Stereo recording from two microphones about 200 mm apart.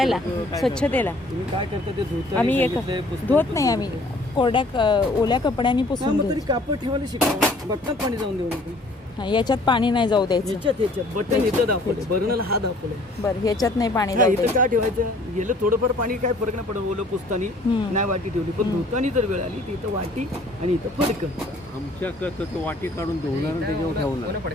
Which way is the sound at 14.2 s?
40° right (ahead or behind).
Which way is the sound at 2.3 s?
10° left (ahead or behind).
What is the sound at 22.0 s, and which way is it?
Speech, 10° left (ahead or behind).